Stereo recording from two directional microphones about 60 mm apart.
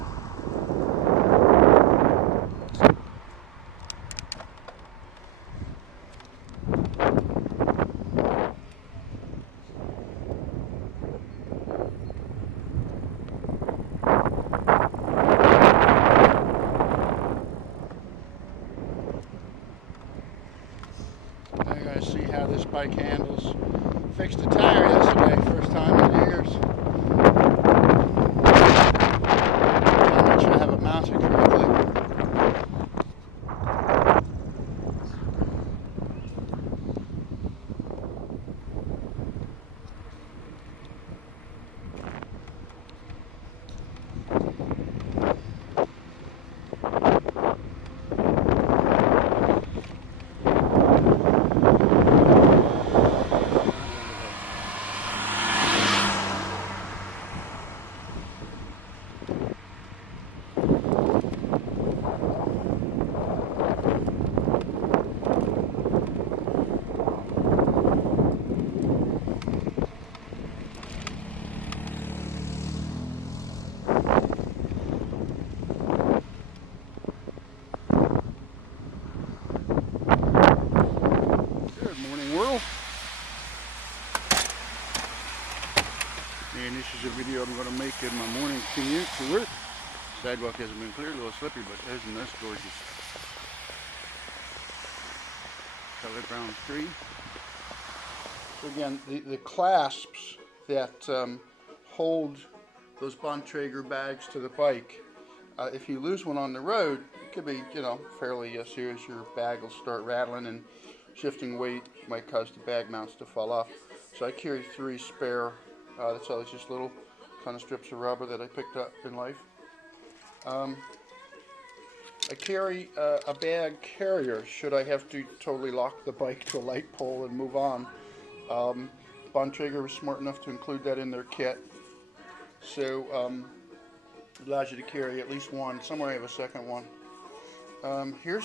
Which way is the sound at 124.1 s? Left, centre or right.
Centre.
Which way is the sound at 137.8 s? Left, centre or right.
Left.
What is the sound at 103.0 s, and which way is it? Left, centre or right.
Speech, centre.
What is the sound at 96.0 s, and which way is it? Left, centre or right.
Speech, left.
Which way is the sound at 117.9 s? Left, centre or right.
Left.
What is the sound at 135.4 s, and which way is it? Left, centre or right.
Speech, left.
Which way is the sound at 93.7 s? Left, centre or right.
Left.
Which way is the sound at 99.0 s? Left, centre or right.
Centre.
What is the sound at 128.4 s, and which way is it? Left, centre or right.
Speech, centre.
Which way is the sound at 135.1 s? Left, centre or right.
Left.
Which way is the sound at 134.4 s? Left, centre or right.
Centre.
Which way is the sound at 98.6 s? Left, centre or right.
Left.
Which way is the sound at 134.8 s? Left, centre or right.
Left.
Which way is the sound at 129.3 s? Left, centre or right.
Left.